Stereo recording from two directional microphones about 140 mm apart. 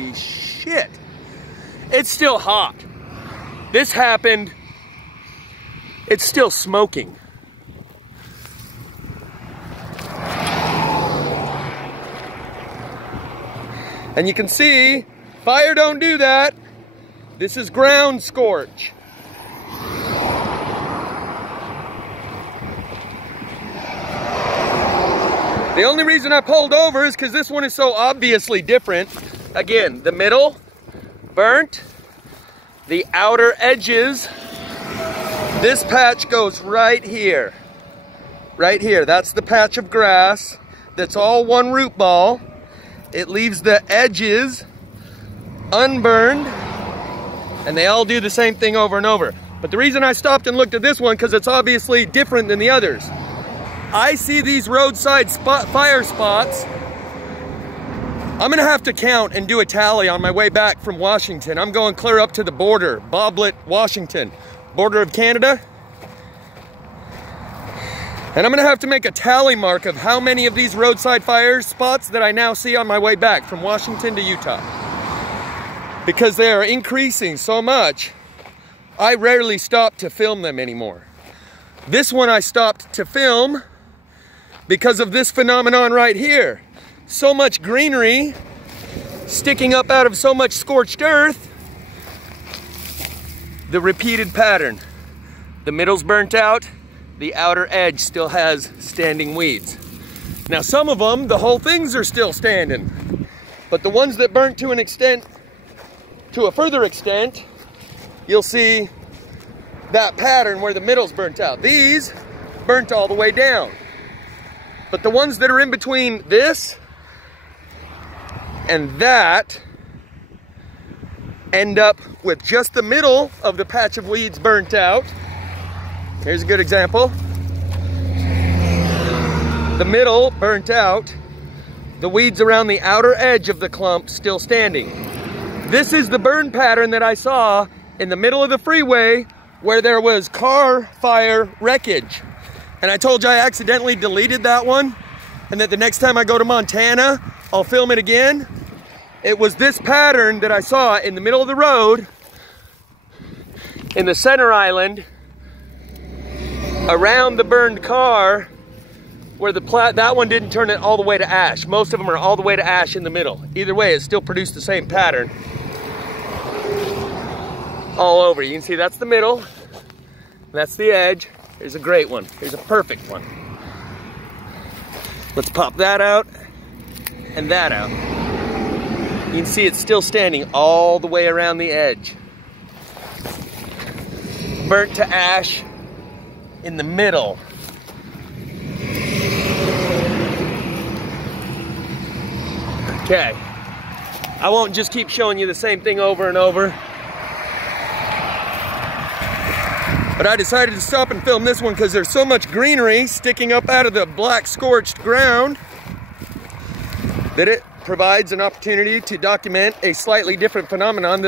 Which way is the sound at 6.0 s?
15° right (ahead or behind).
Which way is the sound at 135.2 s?
10° right (ahead or behind).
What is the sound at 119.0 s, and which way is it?
Speech, 10° right (ahead or behind).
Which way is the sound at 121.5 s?
10° right (ahead or behind).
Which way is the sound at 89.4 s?
5° right (ahead or behind).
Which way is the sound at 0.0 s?
25° right (ahead or behind).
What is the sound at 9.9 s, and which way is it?
Vehicle, 5° right (ahead or behind).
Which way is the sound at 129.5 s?
10° left (ahead or behind).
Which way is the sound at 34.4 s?
Centre (ahead or behind).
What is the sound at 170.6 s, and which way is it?
Speech, 15° right (ahead or behind).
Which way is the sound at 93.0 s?
55° right (ahead or behind).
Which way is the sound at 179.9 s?
40° right (ahead or behind).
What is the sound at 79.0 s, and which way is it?
Speech, 10° right (ahead or behind).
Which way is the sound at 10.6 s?
20° left (ahead or behind).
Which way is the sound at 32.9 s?
5° right (ahead or behind).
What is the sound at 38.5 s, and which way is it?
A man's voice, 10° right (ahead or behind).